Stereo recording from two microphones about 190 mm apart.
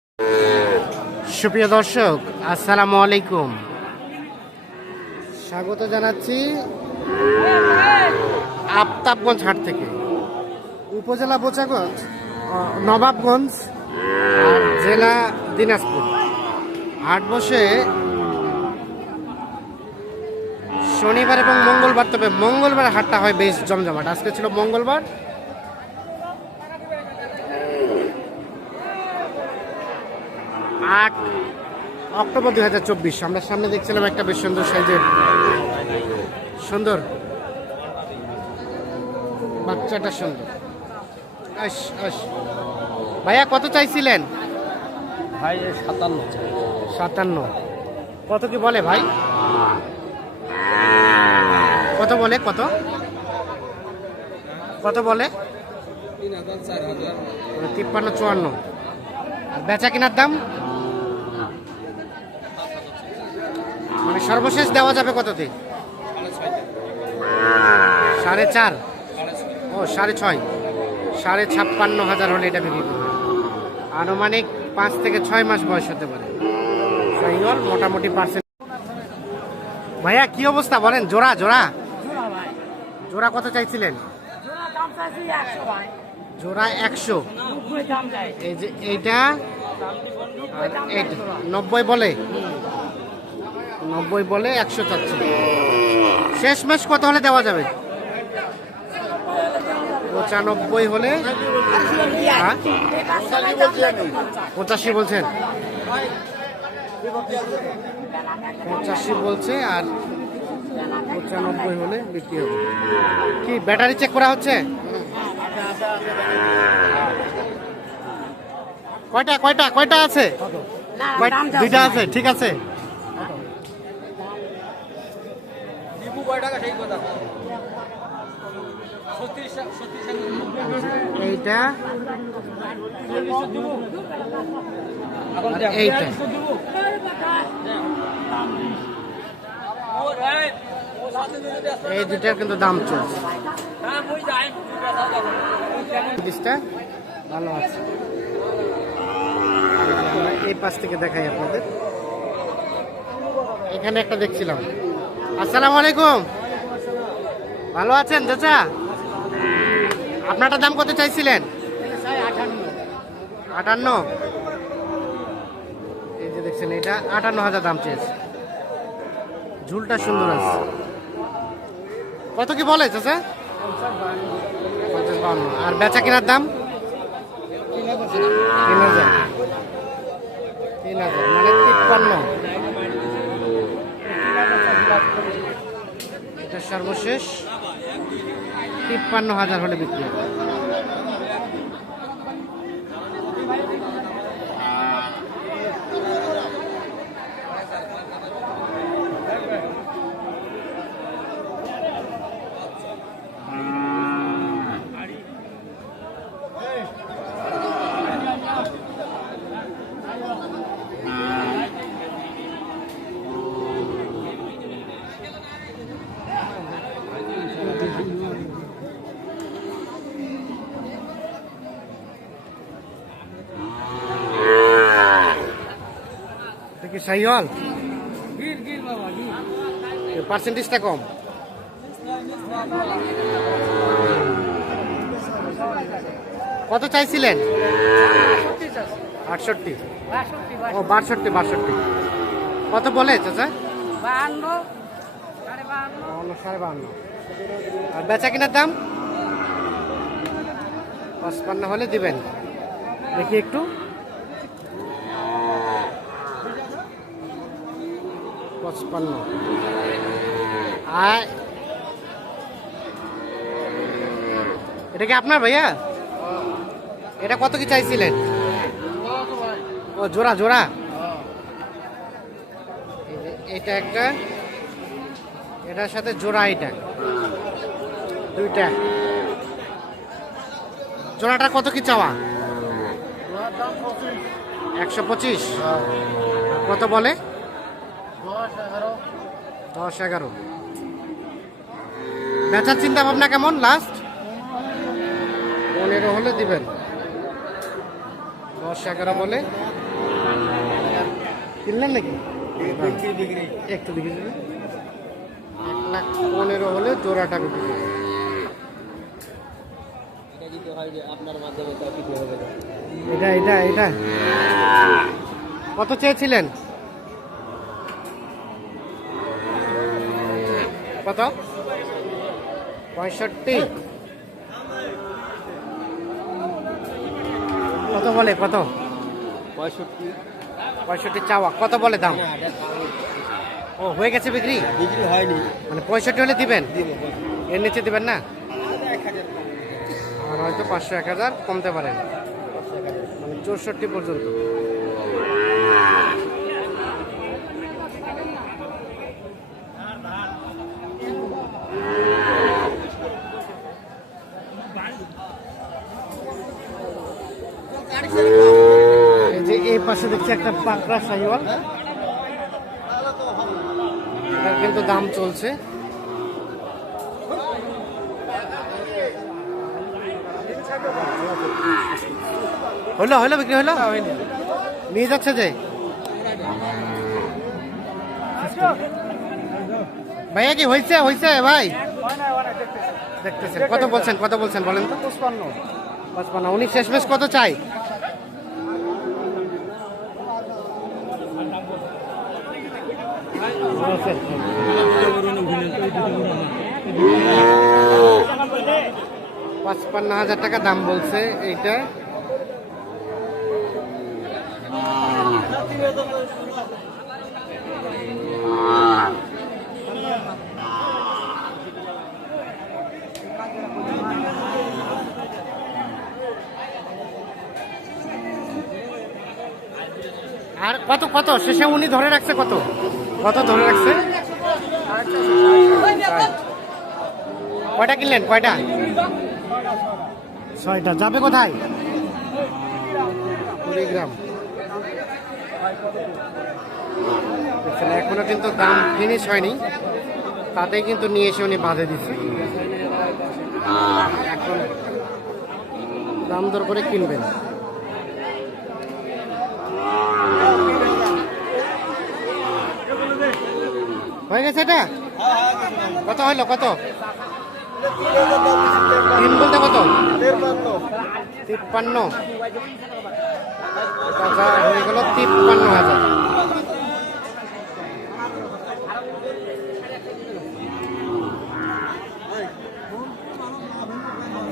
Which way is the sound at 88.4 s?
5° left (ahead or behind).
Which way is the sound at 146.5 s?
20° right (ahead or behind).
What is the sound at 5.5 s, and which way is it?
Speech, 25° right (ahead or behind).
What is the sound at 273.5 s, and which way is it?
Speech, centre (ahead or behind).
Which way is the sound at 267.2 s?
Centre (ahead or behind).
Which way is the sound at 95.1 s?
45° right (ahead or behind).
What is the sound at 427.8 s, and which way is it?
Speech, centre (ahead or behind).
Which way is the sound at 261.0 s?
5° right (ahead or behind).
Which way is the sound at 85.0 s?
10° right (ahead or behind).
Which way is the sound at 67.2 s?
15° left (ahead or behind).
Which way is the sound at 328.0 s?
15° right (ahead or behind).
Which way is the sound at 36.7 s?
Centre (ahead or behind).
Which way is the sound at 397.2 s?
40° right (ahead or behind).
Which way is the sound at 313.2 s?
15° right (ahead or behind).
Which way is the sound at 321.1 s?
Centre (ahead or behind).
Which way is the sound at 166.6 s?
5° left (ahead or behind).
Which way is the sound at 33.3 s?
25° left (ahead or behind).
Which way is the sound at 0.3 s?
60° left (ahead or behind).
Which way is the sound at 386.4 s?
10° left (ahead or behind).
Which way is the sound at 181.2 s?
30° right (ahead or behind).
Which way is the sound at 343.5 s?
Centre (ahead or behind).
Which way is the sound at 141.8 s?
Centre (ahead or behind).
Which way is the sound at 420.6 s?
10° right (ahead or behind).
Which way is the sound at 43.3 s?
Centre (ahead or behind).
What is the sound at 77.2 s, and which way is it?
Speech, 10° right (ahead or behind).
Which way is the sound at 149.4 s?
45° left (ahead or behind).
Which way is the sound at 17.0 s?
Centre (ahead or behind).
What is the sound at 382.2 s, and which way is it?
Speech, 15° right (ahead or behind).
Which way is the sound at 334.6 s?
40° left (ahead or behind).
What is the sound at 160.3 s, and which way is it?
A man's voice, centre (ahead or behind).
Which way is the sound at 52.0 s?
Centre (ahead or behind).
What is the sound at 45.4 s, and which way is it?
Speech, 10° left (ahead or behind).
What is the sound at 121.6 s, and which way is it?
Speech, centre (ahead or behind).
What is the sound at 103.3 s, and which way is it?
Speech, 25° left (ahead or behind).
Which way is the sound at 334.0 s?
Centre (ahead or behind).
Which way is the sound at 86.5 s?
Centre (ahead or behind).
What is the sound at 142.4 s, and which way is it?
A man's voice, centre (ahead or behind).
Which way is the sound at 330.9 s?
5° right (ahead or behind).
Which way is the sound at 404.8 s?
30° right (ahead or behind).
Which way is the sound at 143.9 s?
10° right (ahead or behind).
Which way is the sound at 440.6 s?
Centre (ahead or behind).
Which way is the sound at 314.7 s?
5° right (ahead or behind).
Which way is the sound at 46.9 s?
5° right (ahead or behind).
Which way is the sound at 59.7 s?
Centre (ahead or behind).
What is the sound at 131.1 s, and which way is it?
A man's voice, 10° left (ahead or behind).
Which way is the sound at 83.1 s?
10° left (ahead or behind).